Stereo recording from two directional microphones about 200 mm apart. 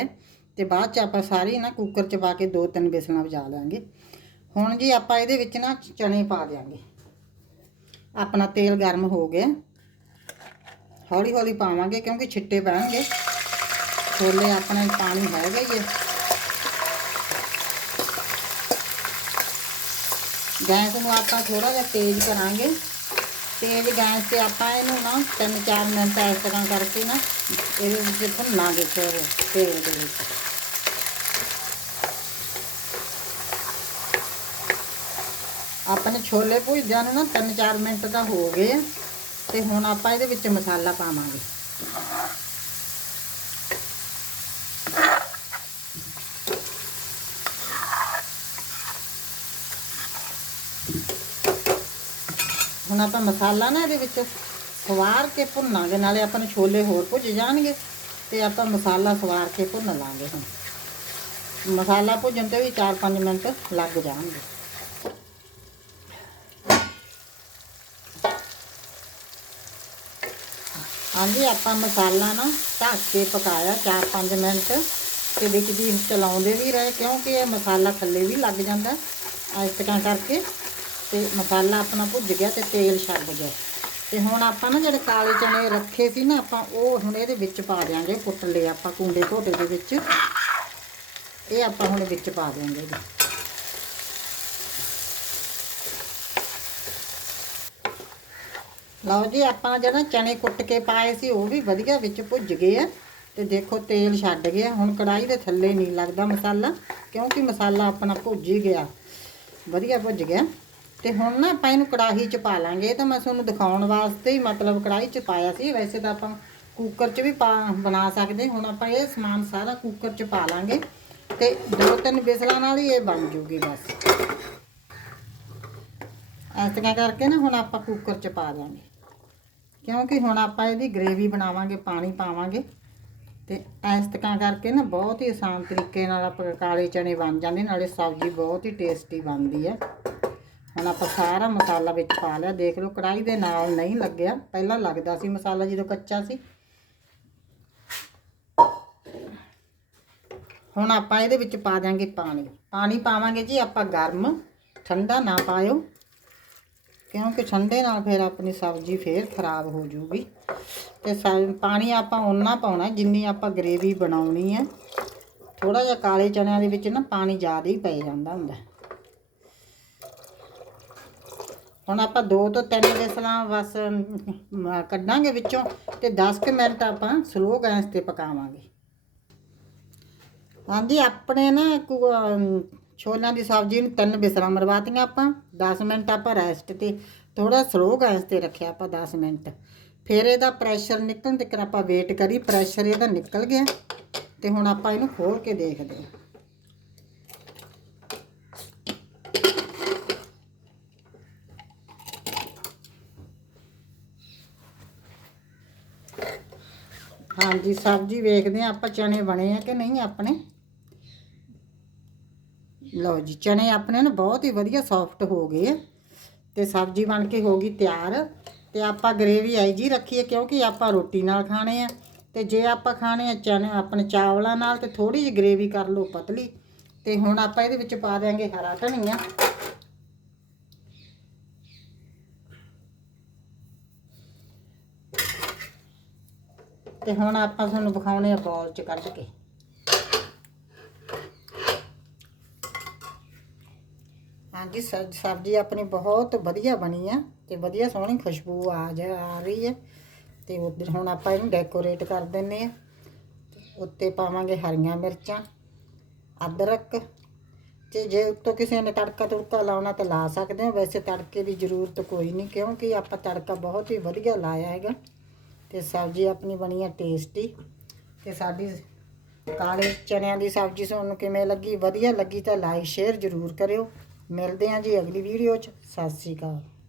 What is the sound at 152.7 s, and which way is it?
A woman's voice, 30° right (ahead or behind).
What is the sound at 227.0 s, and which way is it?
Speech, 50° right (ahead or behind).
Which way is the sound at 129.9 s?
45° right (ahead or behind).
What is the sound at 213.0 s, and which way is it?
Speech, 45° right (ahead or behind).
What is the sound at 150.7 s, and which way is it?
Speech, 40° right (ahead or behind).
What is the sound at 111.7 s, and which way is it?
Speech, 45° right (ahead or behind).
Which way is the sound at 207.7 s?
35° right (ahead or behind).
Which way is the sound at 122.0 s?
45° right (ahead or behind).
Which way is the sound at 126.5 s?
45° right (ahead or behind).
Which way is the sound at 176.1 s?
40° right (ahead or behind).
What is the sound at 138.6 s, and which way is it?
Speech, 40° right (ahead or behind).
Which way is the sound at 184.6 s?
40° right (ahead or behind).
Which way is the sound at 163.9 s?
35° right (ahead or behind).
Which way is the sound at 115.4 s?
40° right (ahead or behind).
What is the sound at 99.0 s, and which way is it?
Speech, 40° right (ahead or behind).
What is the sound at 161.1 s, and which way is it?
A woman's voice, 30° right (ahead or behind).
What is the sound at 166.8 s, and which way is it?
A woman's voice, 35° right (ahead or behind).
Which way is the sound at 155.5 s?
35° right (ahead or behind).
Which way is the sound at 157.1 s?
40° right (ahead or behind).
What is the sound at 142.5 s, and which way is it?
Speech, 45° right (ahead or behind).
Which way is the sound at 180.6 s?
35° right (ahead or behind).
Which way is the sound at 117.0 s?
40° right (ahead or behind).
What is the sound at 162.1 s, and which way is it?
A woman's voice, 30° right (ahead or behind).